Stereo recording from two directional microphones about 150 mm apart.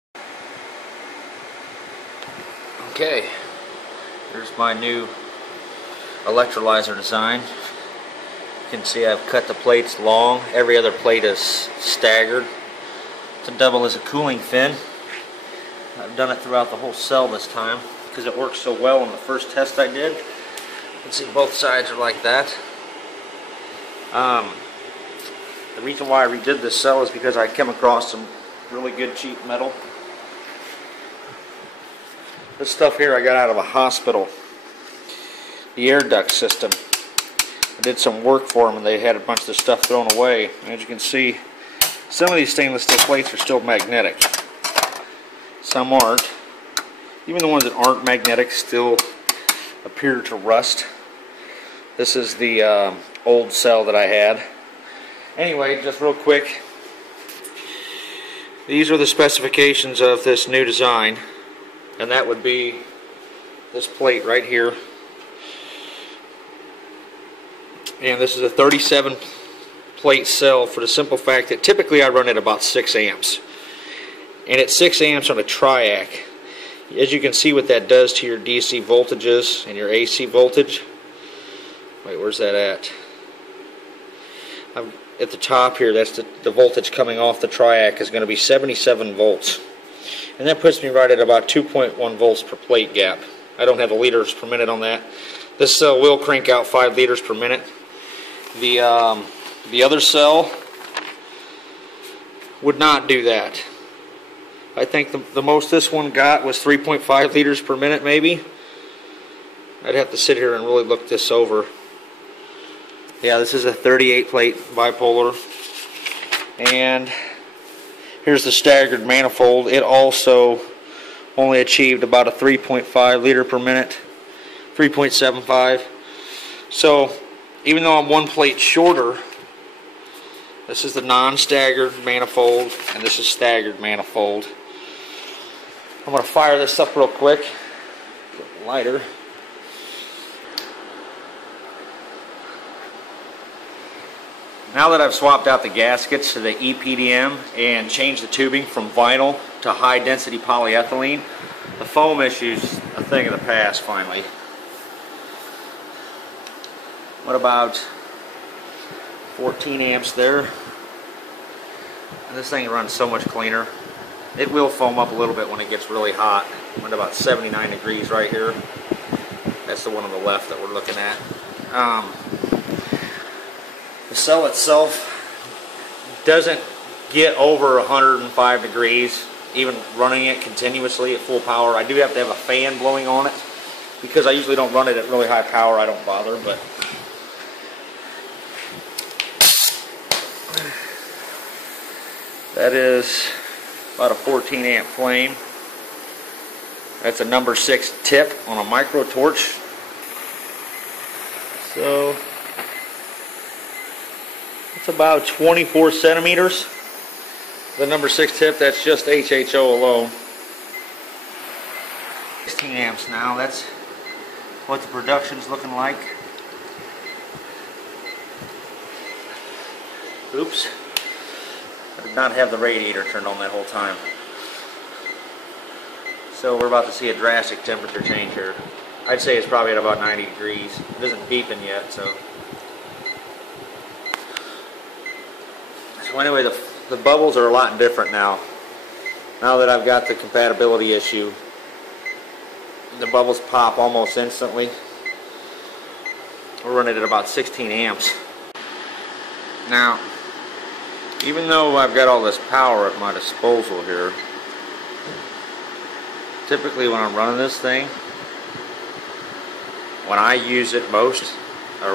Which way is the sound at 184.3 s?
5° right (ahead or behind).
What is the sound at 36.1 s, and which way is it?
Cutlery, 10° right (ahead or behind).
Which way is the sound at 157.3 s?
25° right (ahead or behind).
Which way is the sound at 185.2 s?
25° right (ahead or behind).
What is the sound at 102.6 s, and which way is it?
Speech, centre (ahead or behind).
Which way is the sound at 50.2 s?
10° right (ahead or behind).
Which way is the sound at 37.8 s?
15° right (ahead or behind).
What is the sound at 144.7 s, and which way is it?
A man's voice, 10° right (ahead or behind).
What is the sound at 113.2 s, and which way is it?
A man's voice, 20° left (ahead or behind).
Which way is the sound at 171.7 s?
15° right (ahead or behind).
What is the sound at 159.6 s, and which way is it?
Speech, 40° right (ahead or behind).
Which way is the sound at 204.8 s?
5° left (ahead or behind).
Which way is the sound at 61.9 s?
10° left (ahead or behind).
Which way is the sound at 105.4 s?
15° left (ahead or behind).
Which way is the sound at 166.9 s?
20° right (ahead or behind).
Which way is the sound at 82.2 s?
Centre (ahead or behind).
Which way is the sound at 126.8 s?
Centre (ahead or behind).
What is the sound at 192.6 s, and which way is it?
Speech, 5° right (ahead or behind).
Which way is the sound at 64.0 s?
10° left (ahead or behind).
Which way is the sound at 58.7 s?
5° right (ahead or behind).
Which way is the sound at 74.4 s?
Centre (ahead or behind).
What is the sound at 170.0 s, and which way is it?
Speech, 25° right (ahead or behind).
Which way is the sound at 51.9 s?
20° right (ahead or behind).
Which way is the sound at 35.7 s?
10° right (ahead or behind).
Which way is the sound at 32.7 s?
10° right (ahead or behind).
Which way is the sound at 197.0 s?
10° right (ahead or behind).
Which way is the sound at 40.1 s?
5° right (ahead or behind).